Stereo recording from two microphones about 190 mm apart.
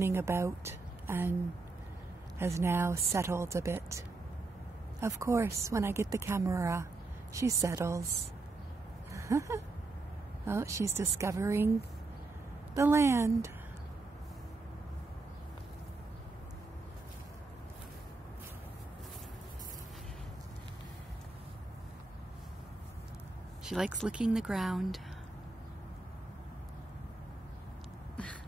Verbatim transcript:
about and has now settled a bit. Of course, when I get the camera, she settles. Oh, she's discovering the land. She likes licking the ground.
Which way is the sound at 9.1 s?
15° right (ahead or behind).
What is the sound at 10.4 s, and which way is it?
Speech, 15° right (ahead or behind).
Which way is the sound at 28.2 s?
5° left (ahead or behind).